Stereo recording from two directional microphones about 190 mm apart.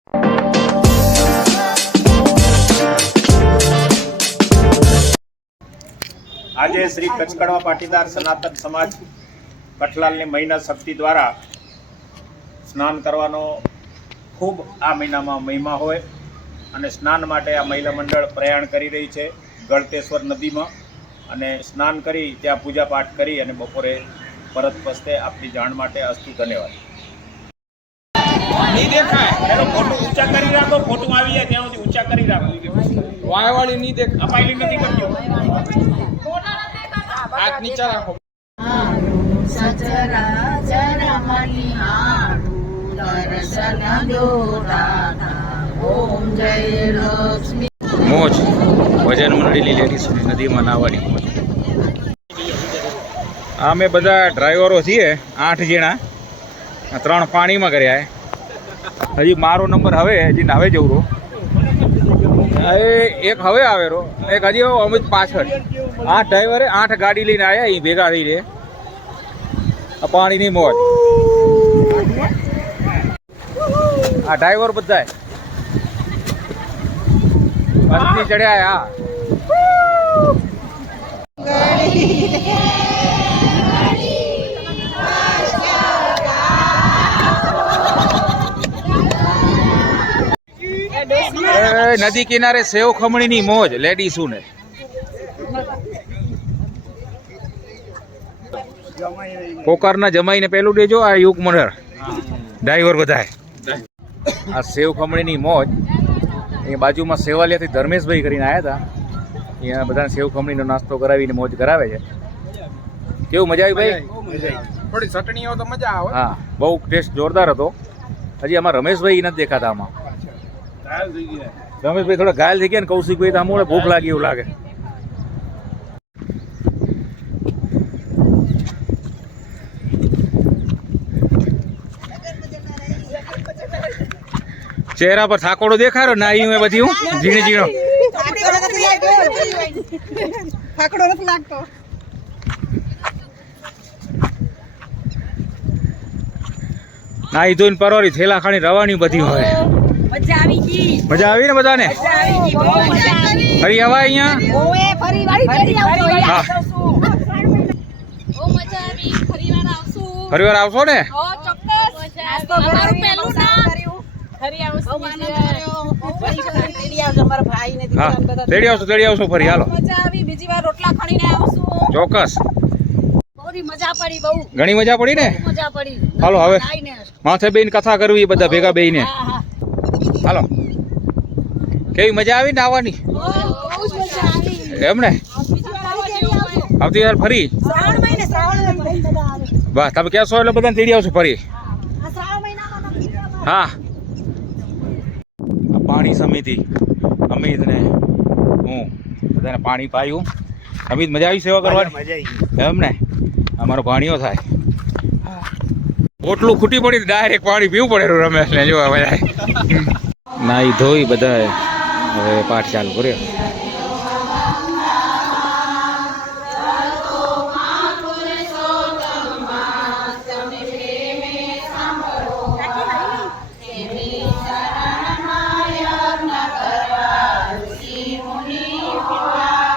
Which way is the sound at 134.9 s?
5° left (ahead or behind).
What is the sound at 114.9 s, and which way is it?
Speech, 10° left (ahead or behind).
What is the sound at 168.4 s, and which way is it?
Speech, centre (ahead or behind).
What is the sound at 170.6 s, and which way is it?
Speech, 10° left (ahead or behind).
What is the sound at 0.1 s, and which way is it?
Music, centre (ahead or behind).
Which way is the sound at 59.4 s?
10° left (ahead or behind).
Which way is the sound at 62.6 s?
25° left (ahead or behind).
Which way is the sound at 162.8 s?
65° left (ahead or behind).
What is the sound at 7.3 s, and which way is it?
Speech, 20° left (ahead or behind).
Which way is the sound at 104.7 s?
10° right (ahead or behind).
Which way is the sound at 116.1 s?
15° right (ahead or behind).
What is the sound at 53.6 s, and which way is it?
Speech, centre (ahead or behind).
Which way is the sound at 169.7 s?
40° left (ahead or behind).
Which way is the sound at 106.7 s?
10° right (ahead or behind).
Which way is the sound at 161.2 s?
15° left (ahead or behind).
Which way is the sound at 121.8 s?
5° right (ahead or behind).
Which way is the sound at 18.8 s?
55° left (ahead or behind).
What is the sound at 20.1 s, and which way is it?
Speech, 20° left (ahead or behind).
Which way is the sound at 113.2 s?
15° right (ahead or behind).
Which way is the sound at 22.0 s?
55° left (ahead or behind).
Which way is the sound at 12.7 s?
20° left (ahead or behind).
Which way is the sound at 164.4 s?
5° left (ahead or behind).